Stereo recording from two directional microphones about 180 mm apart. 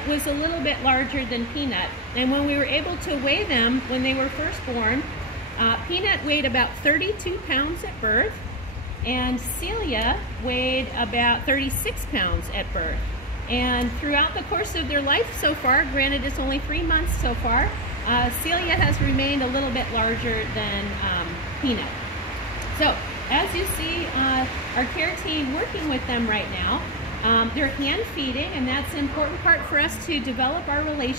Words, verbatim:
was a little bit larger than Peanut. And when we were able to weigh them when they were first born, uh, Peanut weighed about thirty-two pounds at birth, and Celia weighed about thirty-six pounds at birth. And throughout the course of their life so far, granted it's only three months so far, uh, Celia has remained a little bit larger than um, Peanut. So, as you see uh, our care team working with them right now, um, they're hand feeding, and that's an important part for us to develop our relationship.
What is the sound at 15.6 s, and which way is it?
Speech, 50° left (ahead or behind).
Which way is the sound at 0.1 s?
50° left (ahead or behind).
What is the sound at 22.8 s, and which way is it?
Speech, 50° left (ahead or behind).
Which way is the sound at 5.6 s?
55° left (ahead or behind).